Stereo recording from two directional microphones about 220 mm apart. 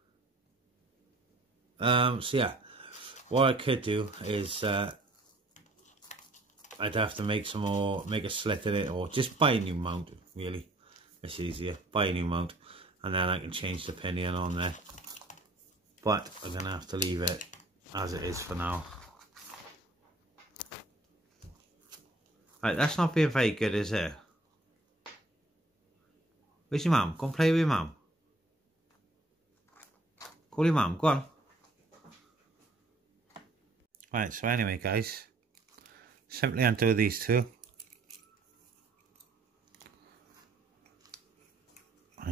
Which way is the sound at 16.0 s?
15° right (ahead or behind).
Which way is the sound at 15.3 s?
35° left (ahead or behind).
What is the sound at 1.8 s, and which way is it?
Speech, 25° right (ahead or behind).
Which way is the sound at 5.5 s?
35° left (ahead or behind).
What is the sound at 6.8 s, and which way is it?
Speech, 25° right (ahead or behind).